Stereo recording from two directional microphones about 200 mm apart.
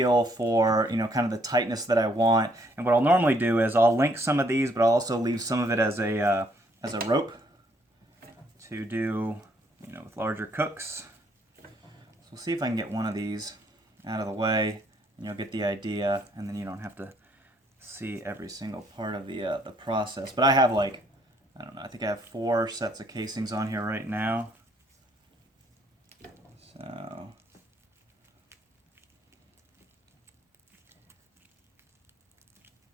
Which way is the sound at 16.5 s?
15° right (ahead or behind).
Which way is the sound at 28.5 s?
15° right (ahead or behind).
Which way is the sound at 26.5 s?
30° right (ahead or behind).